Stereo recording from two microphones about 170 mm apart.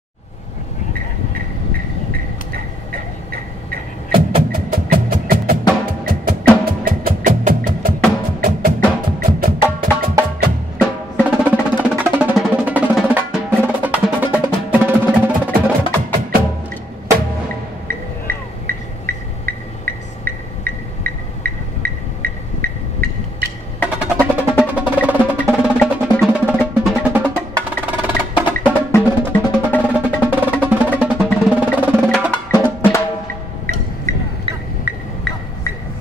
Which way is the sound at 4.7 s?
60° right (ahead or behind).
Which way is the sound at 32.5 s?
15° left (ahead or behind).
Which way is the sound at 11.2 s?
10° right (ahead or behind).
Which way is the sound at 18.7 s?
60° right (ahead or behind).